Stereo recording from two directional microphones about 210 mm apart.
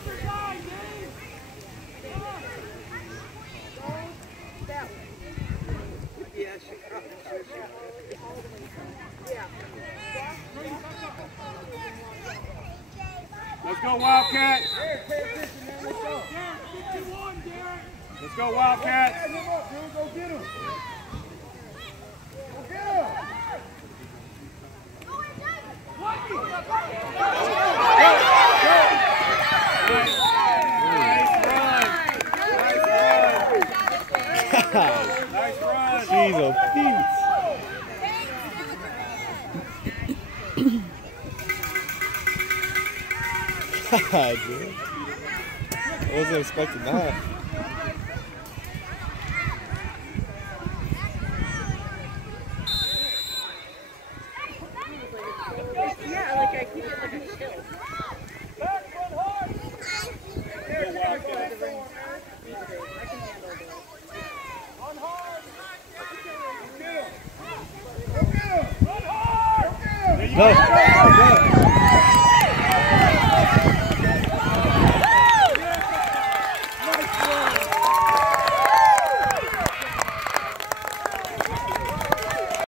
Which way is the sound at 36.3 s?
35° left (ahead or behind).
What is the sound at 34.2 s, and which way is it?
Run, 35° left (ahead or behind).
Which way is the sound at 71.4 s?
50° right (ahead or behind).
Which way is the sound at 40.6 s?
25° right (ahead or behind).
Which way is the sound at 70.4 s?
50° left (ahead or behind).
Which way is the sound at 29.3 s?
Centre (ahead or behind).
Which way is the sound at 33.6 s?
20° right (ahead or behind).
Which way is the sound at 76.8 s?
20° right (ahead or behind).